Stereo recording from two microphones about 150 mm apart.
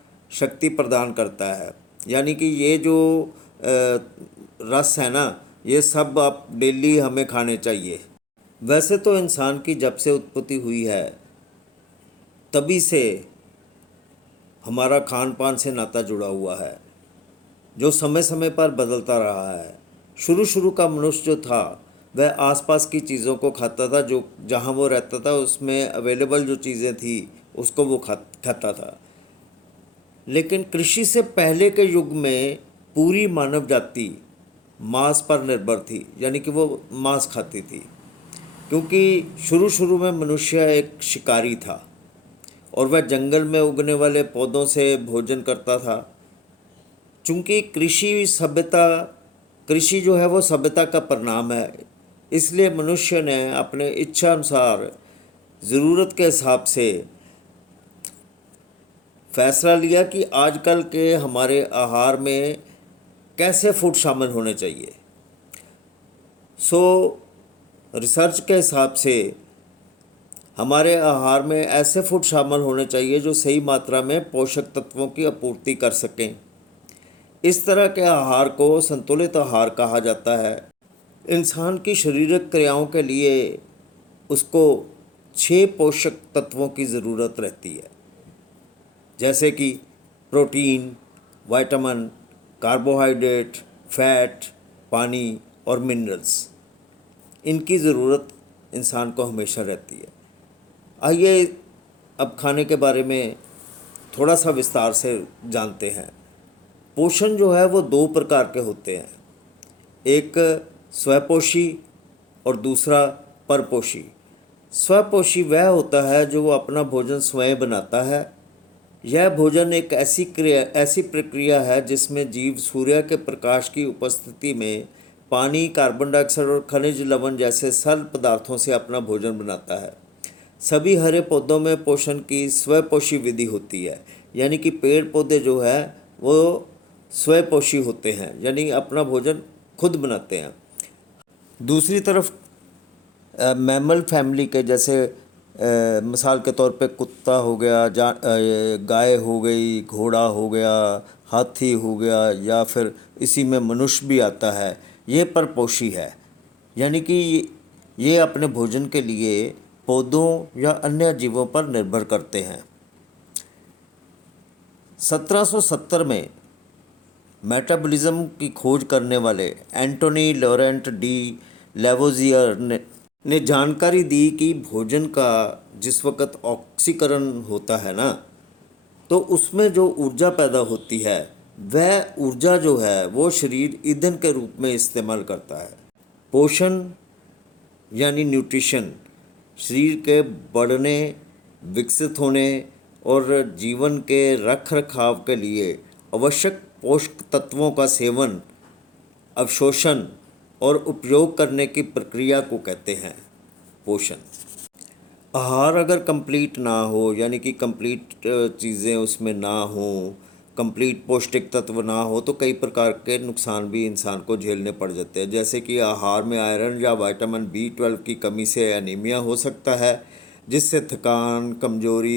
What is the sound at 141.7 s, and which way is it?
Speech, 45° left (ahead or behind).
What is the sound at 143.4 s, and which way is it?
Speech, 35° left (ahead or behind).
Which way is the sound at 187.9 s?
35° left (ahead or behind).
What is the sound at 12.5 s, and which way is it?
Speech, 35° left (ahead or behind).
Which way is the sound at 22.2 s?
35° left (ahead or behind).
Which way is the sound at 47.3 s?
35° left (ahead or behind).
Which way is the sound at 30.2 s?
35° left (ahead or behind).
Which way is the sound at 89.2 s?
30° left (ahead or behind).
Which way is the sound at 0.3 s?
35° left (ahead or behind).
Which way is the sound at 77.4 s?
35° left (ahead or behind).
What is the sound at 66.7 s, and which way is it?
Speech, 35° left (ahead or behind).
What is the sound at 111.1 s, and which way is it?
Speech, 30° left (ahead or behind).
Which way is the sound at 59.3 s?
35° left (ahead or behind).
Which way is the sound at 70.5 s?
30° left (ahead or behind).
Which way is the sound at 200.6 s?
35° left (ahead or behind).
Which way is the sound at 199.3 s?
35° left (ahead or behind).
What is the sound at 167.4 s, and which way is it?
Speech, 35° left (ahead or behind).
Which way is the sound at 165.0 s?
35° left (ahead or behind).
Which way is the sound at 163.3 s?
40° left (ahead or behind).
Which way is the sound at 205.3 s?
30° left (ahead or behind).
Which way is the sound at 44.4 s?
35° left (ahead or behind).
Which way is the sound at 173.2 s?
30° left (ahead or behind).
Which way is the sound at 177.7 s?
35° left (ahead or behind).